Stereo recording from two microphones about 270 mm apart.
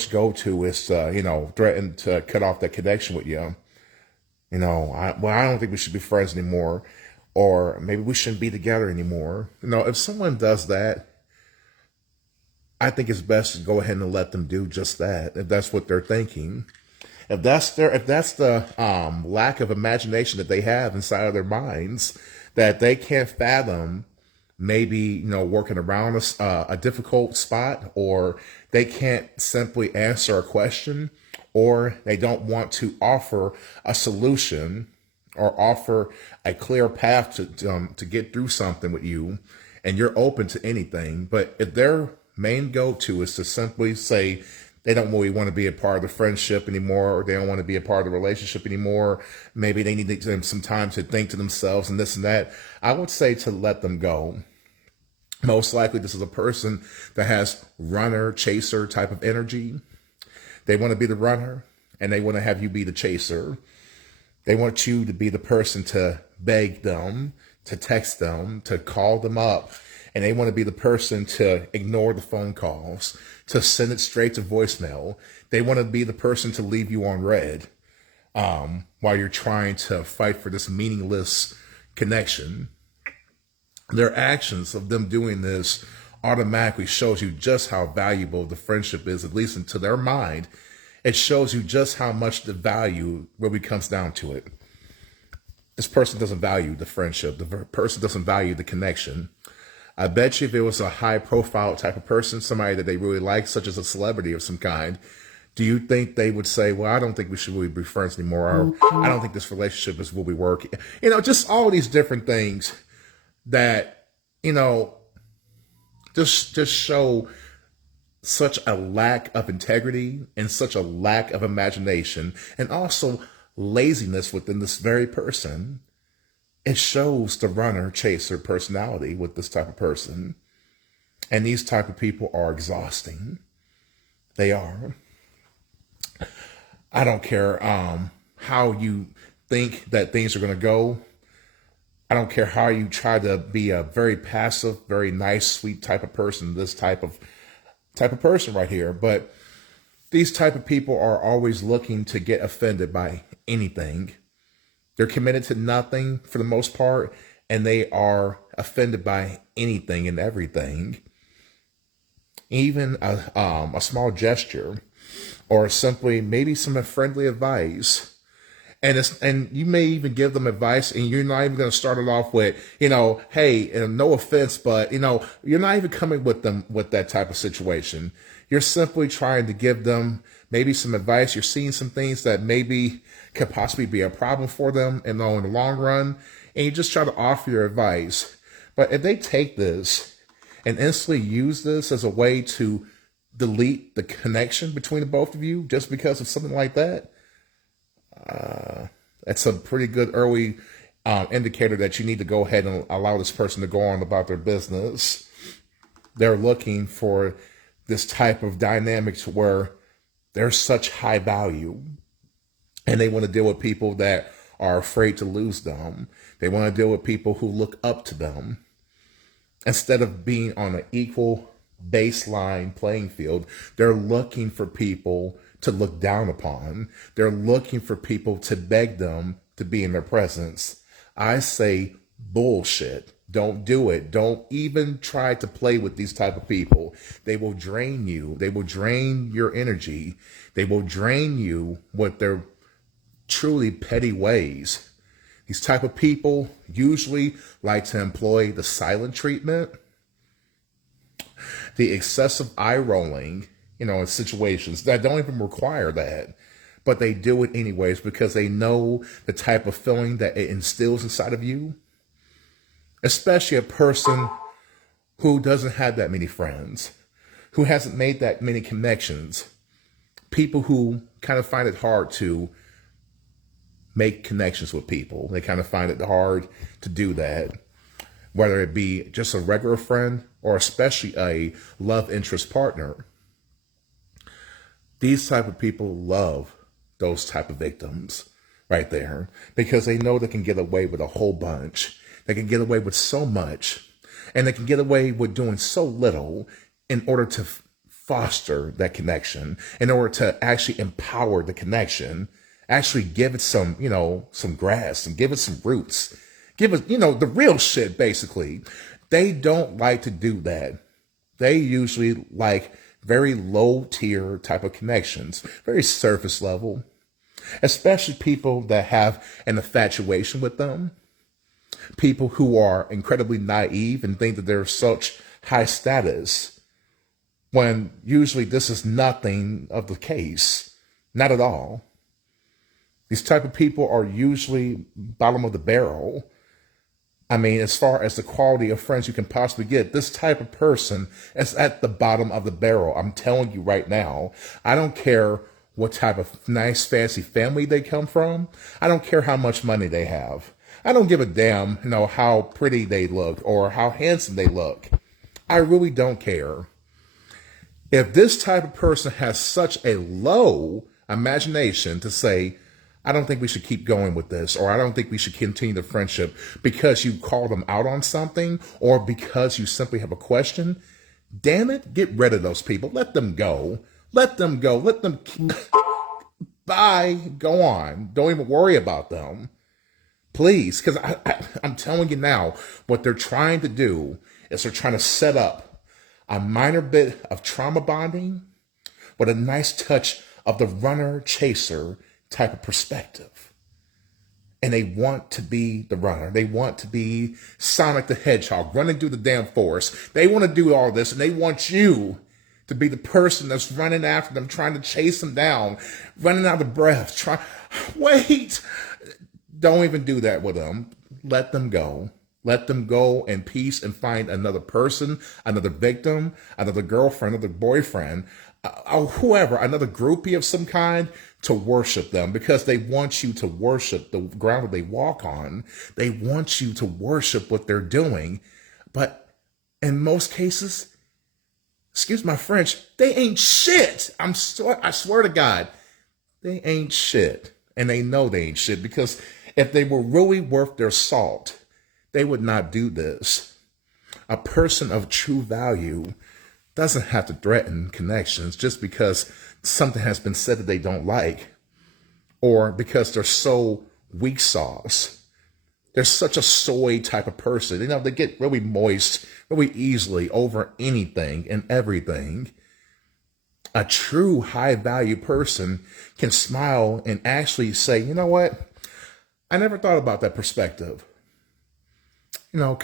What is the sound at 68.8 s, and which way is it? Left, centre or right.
Speech, right.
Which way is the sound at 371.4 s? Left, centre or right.
Centre.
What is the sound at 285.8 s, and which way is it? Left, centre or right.
Speech, right.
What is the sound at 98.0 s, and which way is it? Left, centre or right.
Speech, centre.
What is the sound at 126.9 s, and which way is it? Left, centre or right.
Speech, right.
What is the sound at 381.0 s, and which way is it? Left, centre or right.
Speech, right.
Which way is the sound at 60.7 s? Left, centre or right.
Right.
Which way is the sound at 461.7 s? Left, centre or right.
Centre.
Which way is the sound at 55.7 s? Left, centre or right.
Right.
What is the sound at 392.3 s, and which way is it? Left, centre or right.
Speech, right.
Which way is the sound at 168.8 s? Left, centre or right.
Centre.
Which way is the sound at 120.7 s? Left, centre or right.
Right.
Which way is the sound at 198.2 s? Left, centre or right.
Right.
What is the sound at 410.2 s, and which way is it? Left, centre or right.
Speech, right.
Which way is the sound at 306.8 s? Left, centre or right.
Centre.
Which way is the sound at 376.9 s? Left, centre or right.
Centre.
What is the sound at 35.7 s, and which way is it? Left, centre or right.
Speech, right.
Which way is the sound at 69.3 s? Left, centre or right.
Right.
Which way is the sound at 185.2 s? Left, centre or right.
Centre.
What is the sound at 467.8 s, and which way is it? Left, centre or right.
Speech, right.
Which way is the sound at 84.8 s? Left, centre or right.
Right.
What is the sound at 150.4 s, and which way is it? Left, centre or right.
Speech, right.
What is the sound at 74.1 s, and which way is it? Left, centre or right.
Speech, right.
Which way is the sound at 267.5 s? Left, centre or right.
Right.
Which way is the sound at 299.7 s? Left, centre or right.
Centre.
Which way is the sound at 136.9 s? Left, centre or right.
Right.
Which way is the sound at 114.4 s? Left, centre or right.
Right.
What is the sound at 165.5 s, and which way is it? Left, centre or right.
Speech, right.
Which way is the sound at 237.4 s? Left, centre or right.
Right.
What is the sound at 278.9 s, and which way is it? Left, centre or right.
Speech, right.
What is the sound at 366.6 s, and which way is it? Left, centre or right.
Speech, centre.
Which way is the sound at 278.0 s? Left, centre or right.
Right.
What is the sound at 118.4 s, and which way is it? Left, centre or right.
Speech, right.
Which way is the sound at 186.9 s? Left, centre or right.
Right.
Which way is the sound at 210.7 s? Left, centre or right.
Right.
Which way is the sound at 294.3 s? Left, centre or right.
Centre.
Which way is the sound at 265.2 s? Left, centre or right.
Right.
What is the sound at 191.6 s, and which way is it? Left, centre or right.
Speech, right.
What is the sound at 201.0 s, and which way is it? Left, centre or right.
Speech, right.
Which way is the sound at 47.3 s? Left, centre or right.
Right.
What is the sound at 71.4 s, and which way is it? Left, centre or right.
Speech, right.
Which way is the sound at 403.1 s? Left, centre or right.
Right.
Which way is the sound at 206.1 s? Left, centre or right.
Right.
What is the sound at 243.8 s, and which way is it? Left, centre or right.
Speech, right.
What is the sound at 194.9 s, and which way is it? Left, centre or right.
Speech, centre.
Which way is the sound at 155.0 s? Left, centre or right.
Right.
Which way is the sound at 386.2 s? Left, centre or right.
Right.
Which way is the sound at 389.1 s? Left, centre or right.
Right.